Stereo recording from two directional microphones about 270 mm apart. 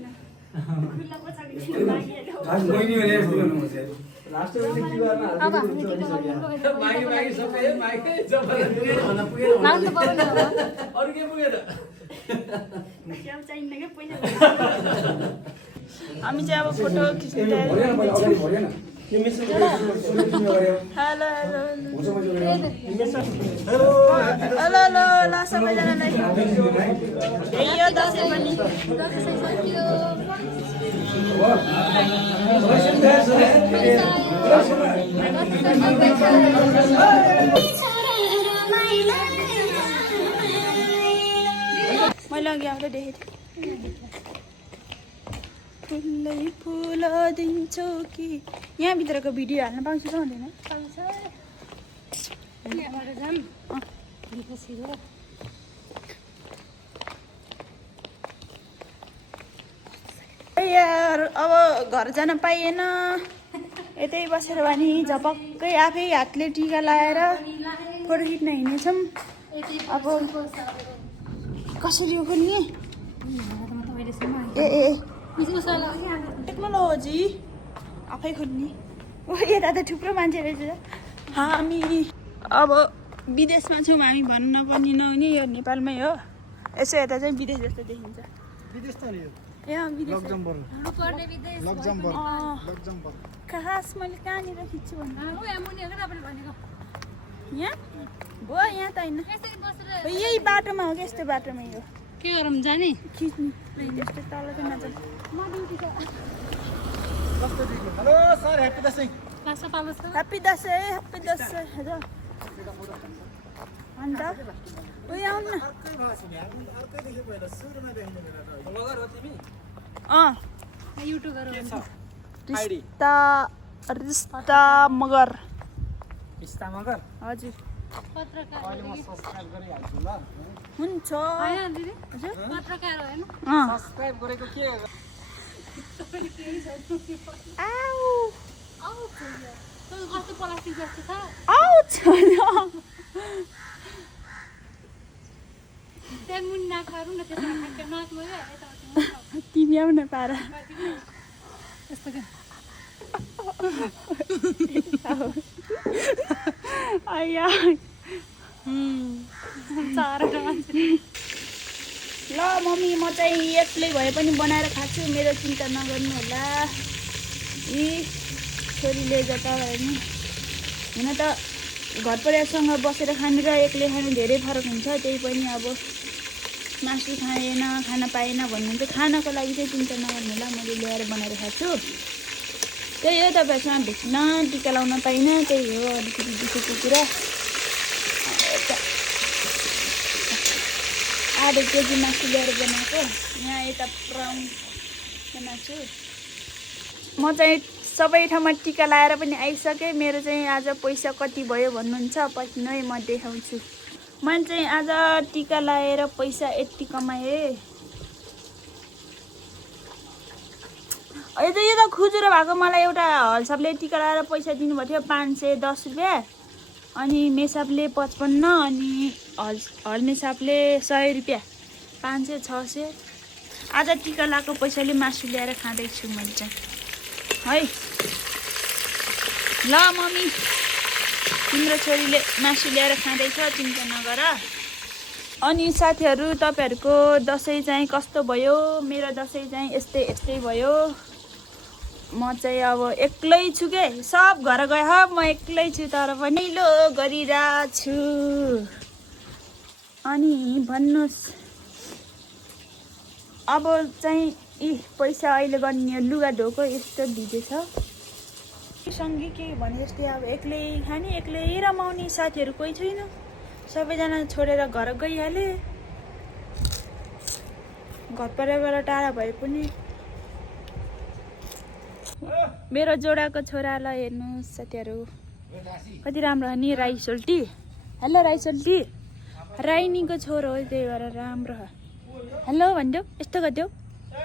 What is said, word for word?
हामी चाहिँ अब फोटो खिच्नु हेलो हेलो हेलो ल सबैजनालाई यो दसैँ पनि मैले अघि आउँदा देखेको फुलै फुल दिन्छौ कि यहाँ भित्रको भिडियो हाल्न पाउँछ त हुँदैन पाउँछ यहाँबाट जाम पछि हो यार अब घर जान पाइएन यतै बसेर भने झपक्कै आफै हातले टिका लाएर फोटो खिच्न हिँडेछौँ अब कसरी हो खोल्ने ए ए टेक्नोलोजी आफै खोल्ने ओ यता त थुप्रो मान्छे रहेछ हामी अब विदेशमा छौँ हामी भन्न पनि नहुने यो नेपालमै हो यसो यता चाहिँ विदेश जस्तो देखिन्छ विदेश त नि ए विदेश लक्जमबर्ग पर्ने विदेश लक्जमबर्ग लक्जमबर्ग खास मैले कहाँनिर खिच्छु भन्दा हो यहाँ मुनि हो तपाईले भनेको यहाँ हो यहाँ त हैन यसरी बसेर यही बाटोमा हो के यस्तो बाटोमै हो के गरम जाने खिच्नु यस्तो तल चाहिँ नजाऊ म ड्युटी छ कस्तो दियो hello sir happy Dashain class पालो sir happy Dashain happy Dashain hello अन्त ओ आउन न अर्कै भाषा नि अर्कै देखे पहिला सुरुमा देख्नु भएन ब्लगर हो तिमी अ युट्युबर हो रिस्ता रिस्ता मगर रिस्ता मगर हजुर पत्रकार अहिले म सब्स्क्राइब गरिहाल्छु ल हुन्छ हैन दिदी हजुर पत्रकार हो हैन अ सब्स्क्राइब गरेको के आउ आउ त्यो कस्तो प्लास्टिक जस्तो छ आउ छैन त्यहाँ मुनि नाक पारौँ न त्यसमा खाके नाकमा यता तिमी आउन पारा यस्तो के आया चार ल मम्मी म चाहिँ एक्लै भए पनि बनाएर खान्छु मेरो चिन्ता नगर्नु होला यी छोरीले जता भए नि हुन त घर परिवारसँग बसेर खानु र एक्लै खानु धेरै फरक हुन्छ त्यही पनि अब मासु खाएन खान पाएन भन्नुहुन्छ खानको लागि चाहिँ चिन्ता नगर्नु होला मैले ल्याएर बनाएर खान्छु त्यही हो तपाईँहरूसँग भेट्न टिका लाउन पाइनँ त्यही हो अलिकति दुःखको कुरा आधा केजी मासु ल्याएर बनाएको यहाँ यता प्राउन बनाएको म चाहिँ सबै ठाउँमा टिका लाएर पनि आइसकेँ मेरो चाहिँ आज पैसा कति भयो भन्नुहुन्छ पछि नै म देखाउँछु मैले चाहिँ आज टिका लाएर पैसा यति कमाएँ यो त यो त खुजुरो भएको मलाई एउटा हलसापले टिका लाएर पैसा दिनुभएको थियो पाँच सय दस रुपियाँ अनि मेसापले पचपन्न अनि हल हलमेसापले सय रुपियाँ पाँच सय छ सय आज टिका लगाएको पैसाले मासु ल्याएर खाँदैछु मैले चाहिँ है ल मम्मी तिम्रो छोरीले मासु ल्याएर खाँदैछ चिन्ता नगर अनि साथीहरू तपाईँहरूको दसैँ चाहिँ कस्तो भयो मेरो दसैँ चाहिँ यस्तै यस्तै भयो म चाहिँ अब एक्लै छु के सब घर गयो म एक्लै छु तर पनि लो गरिरहेको छु अनि भन्नुहोस् अब चाहिँ इ पैसा अहिले गर्ने लुगा धोको यस्तो भिजेछ सँगै के भने जस्तै अब एक्लै खाने एक्लै रमाउने साथीहरू कोही छैन सबैजना छोडेर घर गइहाले घर परिवारबाट टाढा भए पनि मेरो जोडाको छोरालाई हेर्नुहोस् साथीहरू कति राम्रो हो नि राई सोल्टी हेलो राई सोल्टी राइनीको छोरो हो त्यही भएर राम्रो हेलो भनिदेऊ यस्तो गरिदेऊ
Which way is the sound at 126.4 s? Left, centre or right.
Centre.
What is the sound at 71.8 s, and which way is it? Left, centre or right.
Speech, centre.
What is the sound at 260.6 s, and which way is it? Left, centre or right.
A woman's voice, centre.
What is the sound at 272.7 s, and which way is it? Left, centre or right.
A woman's voice, centre.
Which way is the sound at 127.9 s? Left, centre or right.
Left.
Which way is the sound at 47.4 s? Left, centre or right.
Centre.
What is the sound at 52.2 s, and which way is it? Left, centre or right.
Speech, centre.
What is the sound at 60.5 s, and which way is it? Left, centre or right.
A woman's voice, centre.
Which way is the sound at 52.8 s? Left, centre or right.
Right.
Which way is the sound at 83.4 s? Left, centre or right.
Left.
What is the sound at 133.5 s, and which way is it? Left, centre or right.
Speech, centre.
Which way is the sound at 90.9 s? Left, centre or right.
Left.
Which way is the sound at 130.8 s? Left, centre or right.
Centre.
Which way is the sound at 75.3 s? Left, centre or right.
Centre.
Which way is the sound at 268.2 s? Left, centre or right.
Centre.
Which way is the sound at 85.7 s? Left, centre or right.
Centre.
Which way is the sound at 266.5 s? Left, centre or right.
Centre.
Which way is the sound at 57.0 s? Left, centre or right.
Right.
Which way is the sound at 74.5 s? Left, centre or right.
Centre.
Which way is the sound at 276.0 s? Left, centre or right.
Centre.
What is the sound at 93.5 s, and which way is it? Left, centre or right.
A woman's voice, centre.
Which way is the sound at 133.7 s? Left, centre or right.
Centre.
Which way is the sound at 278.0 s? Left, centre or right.
Centre.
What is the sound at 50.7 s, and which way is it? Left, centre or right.
Speech, right.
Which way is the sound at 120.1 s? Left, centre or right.
Right.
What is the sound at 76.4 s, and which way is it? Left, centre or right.
A woman's voice, centre.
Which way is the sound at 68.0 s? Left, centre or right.
Centre.